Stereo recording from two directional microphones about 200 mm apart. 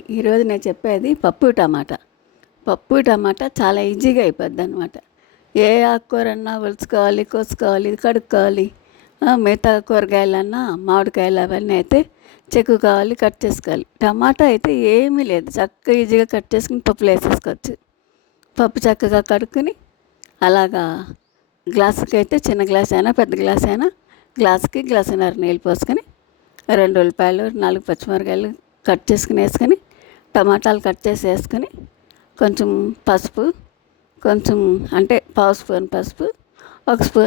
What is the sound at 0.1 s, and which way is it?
A woman's voice, 45° left (ahead or behind).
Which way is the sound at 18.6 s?
55° left (ahead or behind).